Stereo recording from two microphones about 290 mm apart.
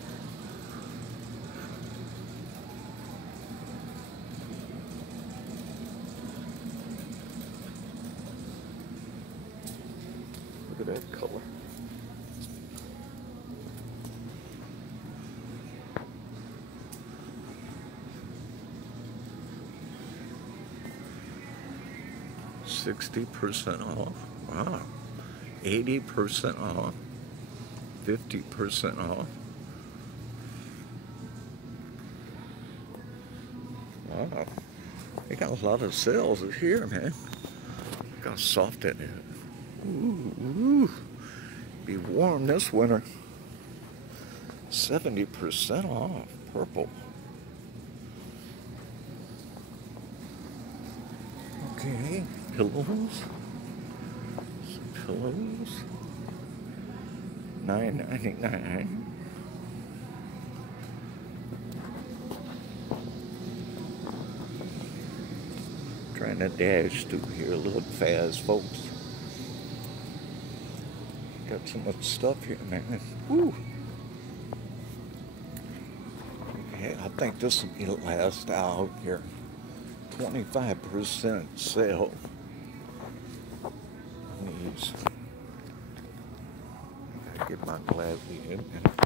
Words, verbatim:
Look at that color. sixty percent off. Wow. eighty percent off. fifty percent off. Wow. They got a lot of sales here, man. Look how soft it is. Ooh, ooh. Be warm this winter. seventy percent off. Purple. Okay. Pillows. Some pillows. nine ninety-nine. Trying to dash through here a little fast, folks. Got so much stuff here, man. Woo. Okay, I think this will be the last out here. twenty-five percent sale. These. Gotta get my glasses in.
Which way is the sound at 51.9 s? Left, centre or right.
Right.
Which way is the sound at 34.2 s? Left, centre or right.
Right.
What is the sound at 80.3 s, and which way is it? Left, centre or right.
Speech, centre.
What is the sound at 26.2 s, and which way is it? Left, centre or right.
Speech, right.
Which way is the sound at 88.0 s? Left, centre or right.
Right.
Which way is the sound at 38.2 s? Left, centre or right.
Right.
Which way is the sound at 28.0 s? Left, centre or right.
Right.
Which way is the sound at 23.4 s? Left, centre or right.
Right.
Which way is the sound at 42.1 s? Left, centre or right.
Right.